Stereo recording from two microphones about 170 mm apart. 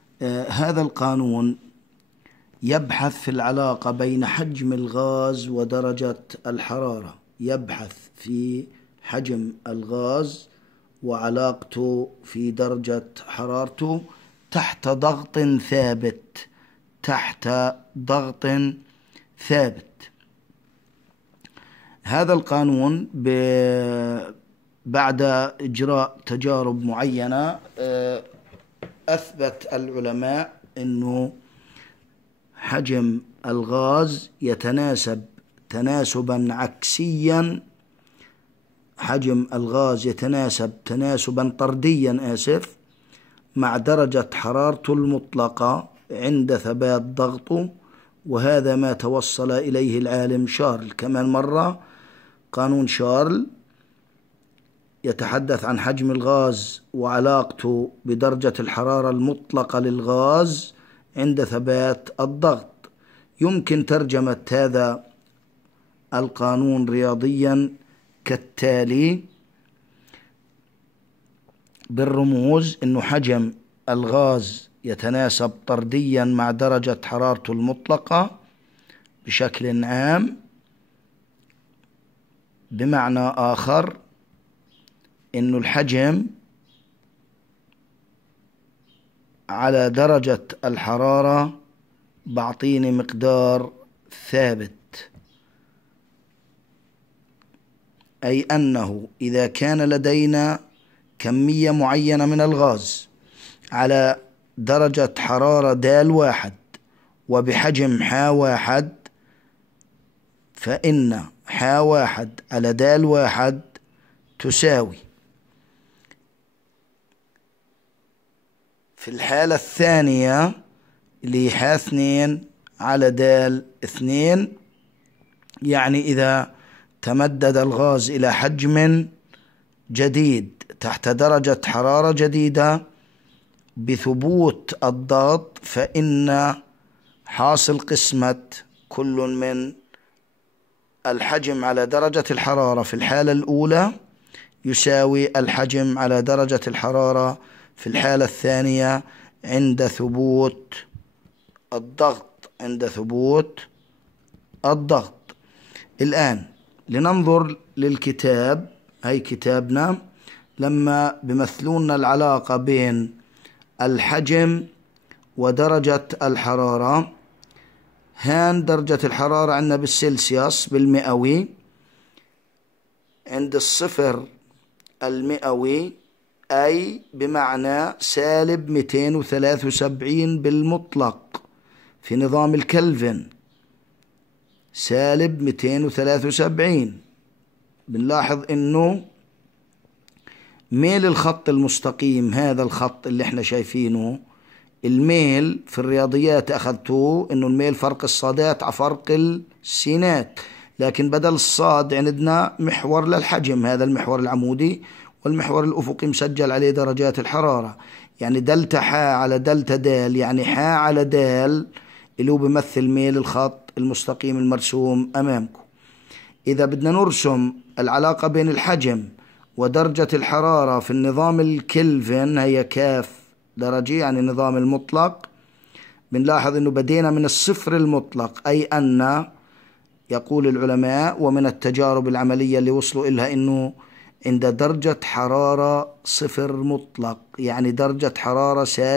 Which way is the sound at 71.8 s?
10° left (ahead or behind).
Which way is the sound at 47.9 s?
15° left (ahead or behind).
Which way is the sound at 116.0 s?
15° left (ahead or behind).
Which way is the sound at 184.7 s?
20° left (ahead or behind).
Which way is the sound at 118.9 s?
15° left (ahead or behind).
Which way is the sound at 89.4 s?
5° left (ahead or behind).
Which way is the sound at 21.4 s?
10° left (ahead or behind).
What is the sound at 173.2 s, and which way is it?
Speech, 20° left (ahead or behind).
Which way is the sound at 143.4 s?
5° left (ahead or behind).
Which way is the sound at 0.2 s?
20° left (ahead or behind).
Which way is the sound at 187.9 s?
20° left (ahead or behind).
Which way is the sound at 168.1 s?
20° left (ahead or behind).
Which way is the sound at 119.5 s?
15° left (ahead or behind).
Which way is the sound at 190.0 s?
20° left (ahead or behind).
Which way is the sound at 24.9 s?
10° left (ahead or behind).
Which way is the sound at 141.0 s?
10° left (ahead or behind).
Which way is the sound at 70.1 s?
15° left (ahead or behind).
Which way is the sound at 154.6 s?
10° left (ahead or behind).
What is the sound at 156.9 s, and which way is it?
Speech, 15° left (ahead or behind).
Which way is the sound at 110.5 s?
10° left (ahead or behind).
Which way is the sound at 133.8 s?
10° left (ahead or behind).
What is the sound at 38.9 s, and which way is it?
A man's voice, 20° left (ahead or behind).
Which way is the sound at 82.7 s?
10° left (ahead or behind).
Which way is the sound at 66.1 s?
15° left (ahead or behind).